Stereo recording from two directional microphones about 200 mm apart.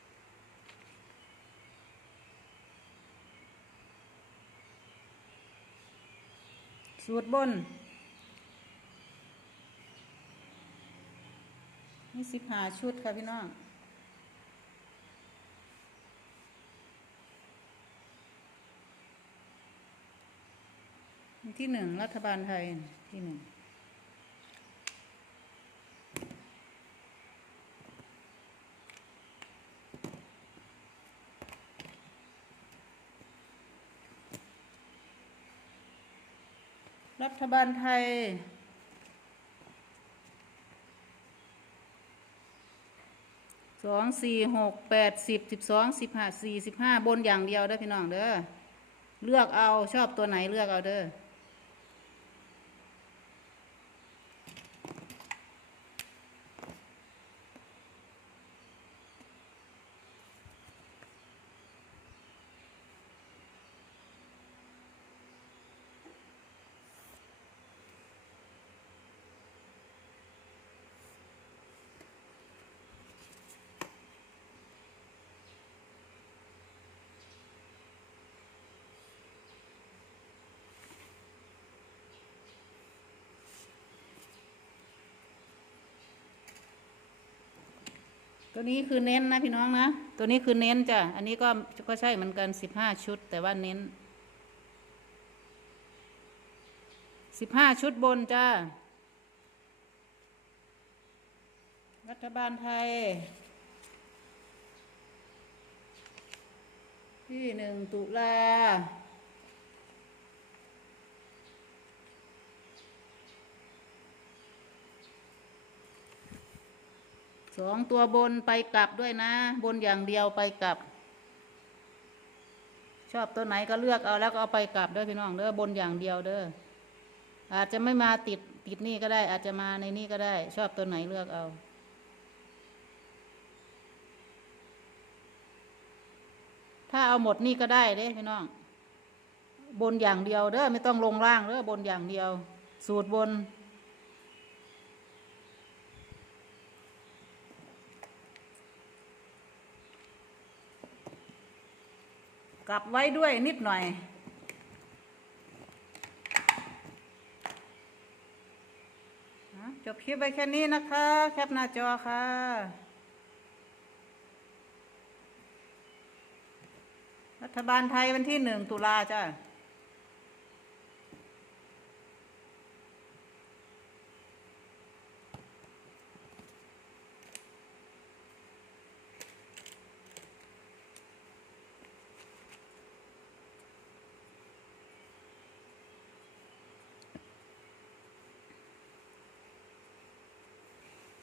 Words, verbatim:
สูตรบนนี่สิบห้าชุดค่ะพี่น้องที่หนึ่งรัฐบาลไทยที่หนึ่งรัฐบาลไทยสองสี่หกแปดสิบสิบสองสิบห้าสี่สิบห้าบนอย่างเดียวเด้อพี่น้องเด้อเลือกเอาชอบตัวไหนเลือกเอาเด้อตัวนี้คือเน้นนะพี่น้องนะตัวนี้คือเน้นจ้ะอันนี้ก็ก็ใช่เหมือนกันสิบห้าชุดแต่ว่าเน้นสิบห้าชุดบนจ้ารัฐบาลไทยที่หนึ่งตุลาสองตัวบนไปกลับด้วยนะบนอย่างเดียวไปกลับชอบตัวไหนก็เลือกเอาแล้วก็เอาไปกลับเด้อพี่น้องเด้อบนอย่างเดียวเด้ออาจจะไม่มาติดติดนี่ก็ได้อาจจะมาในนี่ก็ได้ชอบตัวไหนเลือกเอาถ้าเอาหมดนี่ก็ได้เด้พี่น้องบนอย่างเดียวเด้อไม่ต้องลงล่างเด้อบนอย่างเดียวสูตรบนกลับไว้ด้วยนิดหน่อยจบคลิปไปแค่นี้นะคะแคปหน้าจอค่ะรัฐบาลไทยวันที่หนึ่งตุลาจ้ะ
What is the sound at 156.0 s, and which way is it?
Computer keyboard, 40° right (ahead or behind).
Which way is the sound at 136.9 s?
25° right (ahead or behind).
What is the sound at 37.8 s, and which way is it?
Speech, 5° left (ahead or behind).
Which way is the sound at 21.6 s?
40° left (ahead or behind).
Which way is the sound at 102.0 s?
30° left (ahead or behind).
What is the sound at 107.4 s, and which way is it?
A woman's voice, 55° left (ahead or behind).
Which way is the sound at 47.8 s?
45° left (ahead or behind).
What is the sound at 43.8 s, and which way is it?
A woman's voice, 50° left (ahead or behind).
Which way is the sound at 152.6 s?
10° left (ahead or behind).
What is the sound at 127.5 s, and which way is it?
A woman's voice, 20° right (ahead or behind).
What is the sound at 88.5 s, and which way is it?
A woman's voice, 35° left (ahead or behind).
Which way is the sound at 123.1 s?
15° right (ahead or behind).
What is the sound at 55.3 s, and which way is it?
Computer keyboard, 40° right (ahead or behind).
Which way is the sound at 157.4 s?
45° right (ahead or behind).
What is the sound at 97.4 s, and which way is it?
Speech, 30° right (ahead or behind).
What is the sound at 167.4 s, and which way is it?
Speech, 10° left (ahead or behind).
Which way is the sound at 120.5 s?
Centre (ahead or behind).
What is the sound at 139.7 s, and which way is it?
A woman's voice, 25° right (ahead or behind).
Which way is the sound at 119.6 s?
45° left (ahead or behind).